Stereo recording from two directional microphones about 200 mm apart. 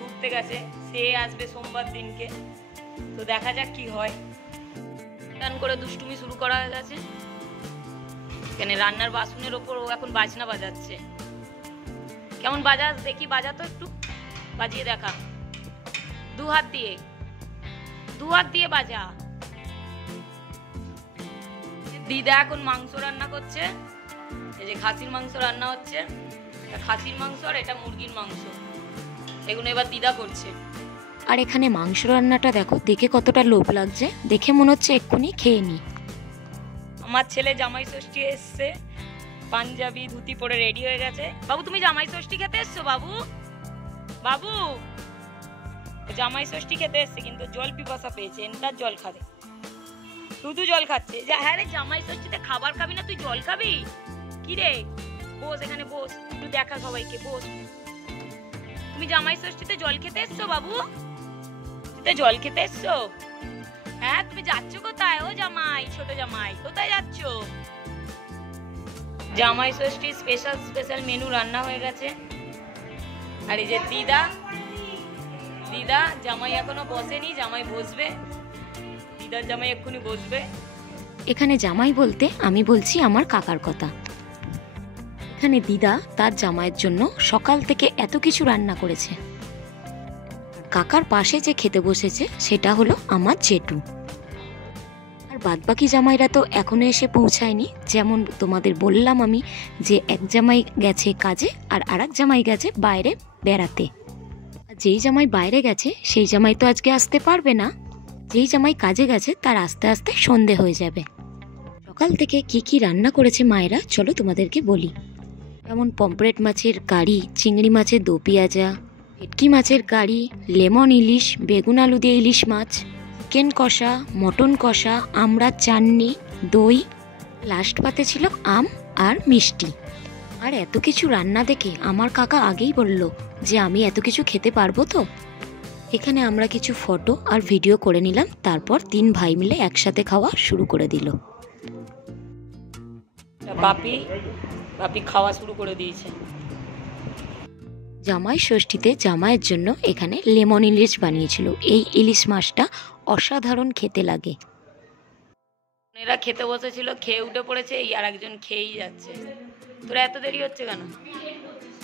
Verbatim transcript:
ঘুরতে গেছে, সে আসবে সোমবার দিনকে। তো দেখা যাক কি হয়। স্নান করে দুষ্টুমি শুরু করা হয়ে গেছে। এখানে রান্নার বাসনের ওপর ও এখন বাজনা বাজাচ্ছে। কেমন বাজাস দেখি, বাজা তো একটু বাজিয়ে দেখা। দু হাত দিয়ে, দু হাত দিয়ে বাজা। দিদা এখন মাংস রান্না করছে। এই যে খাসির মাংস রান্না হচ্ছে, খাসির মাংস আর এটা মুরগির মাংস। এগুলো এবার দিদা করছে। আর এখানে মাংস রান্নাটা দেখো, দেখে কতটা লোভ লাগছে, দেখে মনে হচ্ছে এক্ষুনি খেয়ে নি। আমার ছেলে জামাই ষষ্ঠী এসছে, পাঞ্জাবি ধুতি পরে রেডি হয়ে গেছে। বাবু তুমি জামাই ষষ্ঠী খেতে এসছো? বাবু বাবু জামাই ষষ্ঠী খেতে এসছে, কিন্তু জল পিপাসা পেয়েছে, এন্টার জল খাবে, শুধু জল খাচ্ছে। হ্যাঁ রে, জামাই ষষ্ঠীতে খাবার খাবি না, তুই জল খাবি? কি রে, বস এখানে বস, একটু দেখা সবাইকে, বস। তুমি জামাই ষষ্ঠীতে জল খেতে এসছো? বাবু জল খেতে এসছো? হ্যাঁ, তুমি যাচ্ছ কোথায়? ও জামাই, ছোট জামাই, কোথায় যাচ্ছ? জামাই ষষ্ঠী স্পেশাল স্পেশাল মেনু রান্না হয়ে গেছে। আর এই যে দিদা, দিদা জামাই এখনো বসেনি, জামাই বসবে, দিদার জামাই এক্ষুনি বসবে। এখানে জামাই বলতে আমি বলছি আমার কাকার কথা। এখানে দিদা তার জামাইয়ের জন্য সকাল থেকে এত কিছু রান্না করেছে। কাকার পাশে যে খেতে বসেছে সেটা হলো আমার জেঠু। আর বাদবাকি জামাইরা তো এখনো এসে পৌঁছায়নি। যেমন তোমাদের বললাম আমি যে এক জামাই গেছে কাজে আর আরেক জামাই গেছে বাইরে বেড়াতে। যেই জামাই বাইরে গেছে সেই জামাই তো আজকে আসতে পারবে না, যেই জামাই কাজে গেছে তার আস্তে আস্তে সন্ধে হয়ে যাবে। সকাল থেকে কি কি রান্না করেছে মায়েরা চলো তোমাদেরকে বলি। যেমন পমফ্রেট মাছের কারি, চিংড়ি মাছের দো পেঁয়াজা, ভেটকি মাছের কারি, লেমন ইলিশ, বেগুন আলু দিয়ে ইলিশ মাছ, চিকেন কষা, মটন কষা, আমড়ার চাটনি, দই, লাস্ট পাতে ছিল আম আর মিষ্টি। আর এত কিছু রান্না দেখে আমার কাকা আগেই বলল যে আমি এত কিছু খেতে পারবো তো। এখানে আমরা কিছু ফটো আর ভিডিও করে নিলাম, তারপর তিন ভাই মিলে একসাথে খাওয়া শুরু করে দিল। বাপি বাপি খাওয়া শুরু করে দিয়েছে। জামাই ষষ্ঠীতে জামাইয়ের জন্য এখানে লেমন ইলিশ বানিয়েছিল। এই ইলিশ মাছটা অসাধারণ খেতে লাগে। এরা খেতে বসেছিল, খেয়ে উঠে পড়েছে, এই আর একজন খেয়েই যাচ্ছে। তোরা এত দেরি হচ্ছে কেন?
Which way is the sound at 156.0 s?
Centre (ahead or behind).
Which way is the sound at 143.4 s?
10° right (ahead or behind).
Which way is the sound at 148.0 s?
55° left (ahead or behind).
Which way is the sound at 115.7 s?
55° left (ahead or behind).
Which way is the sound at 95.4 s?
60° left (ahead or behind).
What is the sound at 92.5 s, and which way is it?
Speech, 60° left (ahead or behind).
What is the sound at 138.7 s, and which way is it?
Speech, 60° left (ahead or behind).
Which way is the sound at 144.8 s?
10° right (ahead or behind).